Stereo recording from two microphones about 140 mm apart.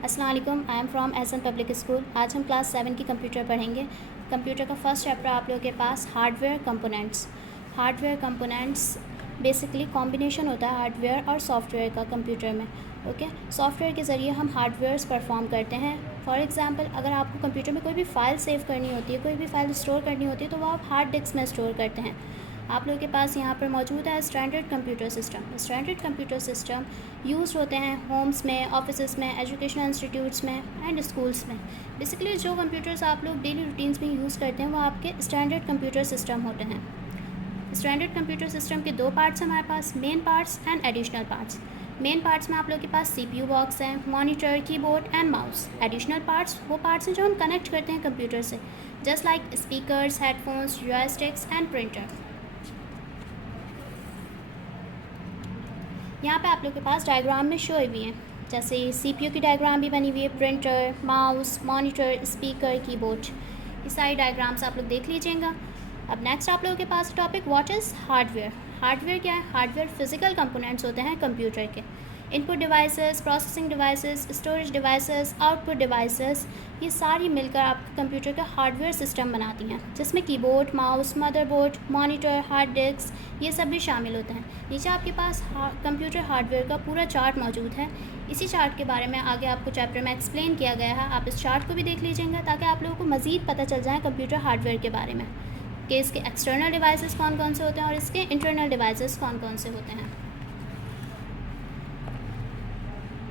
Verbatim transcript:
अस्सलाम वालेकुम, I am from Ehsan public school. आज हम क्लास सेवन की कंप्यूटर पढ़ेंगे। कंप्यूटर का फर्स्ट चैप्टर आप लोगों के पास hardware components. Hardware components basically combination होता है हार्डवेयर और सॉफ्टवेयर का कंप्यूटर में। ओके, सॉफ्टवेयर के ज़रिए हम हार्डवेयर्स परफॉर्म करते हैं। फॉर एग्ज़ाम्पल, अगर आपको कंप्यूटर में कोई भी फ़ाइल सेव करनी होती है, कोई भी फ़ाइल स्टोर करनी होती है, तो वो आप हार्ड डिस्क में स्टोर करते हैं। आप लोगों के पास यहाँ पर मौजूद है standard computer system. Standard computer system use होते हैं होम्स में, ऑफिस में, एजुकेशनल इंस्टीट्यूट्स में एंड स्कूल्स में। बेसिकली जो कंप्यूटर्स आप लोग डेली रूटीन्स में यूज़ करते हैं वो आपके स्टैंडर्ड कंप्यूटर सिस्टम होते हैं। स्टैंडर्ड कंप्यूटर सिस्टम के दो पार्ट्स हैं हमारे पास, main parts and additional parts. Main parts में आप लोगों के पास सीपीयू बॉक्स है, monitor, keyboard and mouse. Additional parts वो पार्ट्स हैं जो हम कनेक्ट करते हैं कंप्यूटर से, just like speakers, headphones, joysticks and printer. यहाँ पे आप लोग के पास डायग्राम में शो हुई हैं, जैसे सीपीयू की डायग्राम भी बनी हुई है, printer, mouse, monitor, speaker, keyboard. ये सारी डायग्राम्स आप लोग देख लीजिएगा। अब नेक्स्ट आप लोगों के पास topic what is hardware. Hardware क्या है? हार्डवेयर फिजिकल कंपोनेंट्स होते हैं कंप्यूटर के। Input devices, processing devices, storage devices, output devices, ये सारी मिलकर आपके कंप्यूटर का हार्डवेयर सिस्टम बनाती हैं, जिसमें keyboard, mouse, motherboard, monitor, hard disk, ये सब भी शामिल होते हैं। नीचे आपके पास कंप्यूटर हार्डवेयर का पूरा चार्ट मौजूद है। इसी चार्ट के बारे में आगे आपको चैप्टर में एक्सप्लेन किया गया है। आप इस चार्ट को भी देख लीजिएगा ताकि आप लोगों को मज़ीद पता चल जाए कंप्यूटर हार्डवेयर के बारे में, कि इसके एक्सटर्नल डिवाइसेस कौन कौन से होते हैं और इसके इंटरनल डिवाइसेस कौन कौन से होते हैं।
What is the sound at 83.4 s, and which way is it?
A woman's voice, 55° right (ahead or behind).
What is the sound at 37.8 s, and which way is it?
A woman's voice, 65° right (ahead or behind).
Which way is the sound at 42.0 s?
70° right (ahead or behind).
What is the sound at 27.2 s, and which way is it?
A woman's voice, 50° right (ahead or behind).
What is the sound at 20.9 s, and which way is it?
A woman's voice, 50° right (ahead or behind).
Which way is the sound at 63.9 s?
75° right (ahead or behind).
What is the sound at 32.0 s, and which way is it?
A woman's voice, 65° right (ahead or behind).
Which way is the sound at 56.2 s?
65° right (ahead or behind).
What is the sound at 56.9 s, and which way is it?
A woman's voice, 40° right (ahead or behind).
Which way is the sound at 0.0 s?
50° right (ahead or behind).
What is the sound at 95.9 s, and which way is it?
A woman's voice, 70° right (ahead or behind).